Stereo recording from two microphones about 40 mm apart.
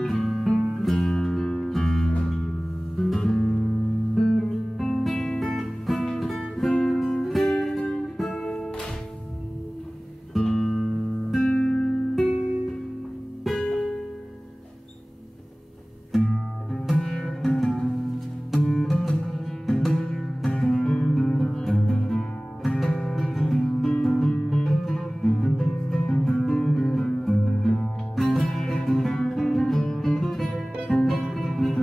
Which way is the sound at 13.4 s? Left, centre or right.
Centre.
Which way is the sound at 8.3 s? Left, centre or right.
Centre.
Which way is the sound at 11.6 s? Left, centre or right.
Centre.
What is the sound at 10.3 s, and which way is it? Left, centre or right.
Music, centre.